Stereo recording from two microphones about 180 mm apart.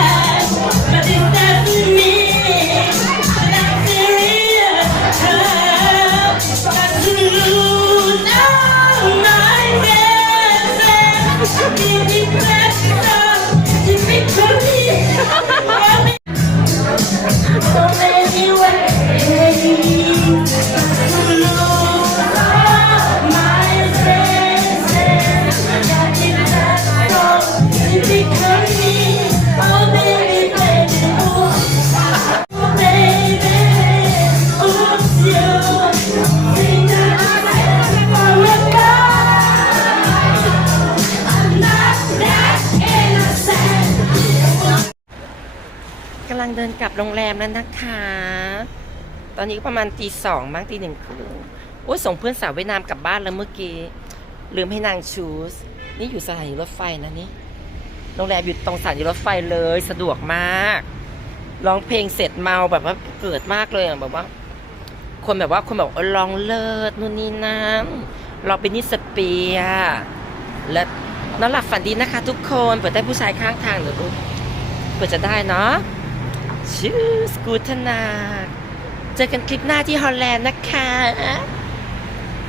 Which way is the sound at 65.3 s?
Centre (ahead or behind).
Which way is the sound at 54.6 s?
10° right (ahead or behind).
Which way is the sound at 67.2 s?
15° right (ahead or behind).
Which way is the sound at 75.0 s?
Centre (ahead or behind).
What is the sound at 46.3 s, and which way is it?
A woman's voice, 10° right (ahead or behind).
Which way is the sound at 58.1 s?
20° right (ahead or behind).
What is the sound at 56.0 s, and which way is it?
Speech, 30° right (ahead or behind).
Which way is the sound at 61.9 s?
5° right (ahead or behind).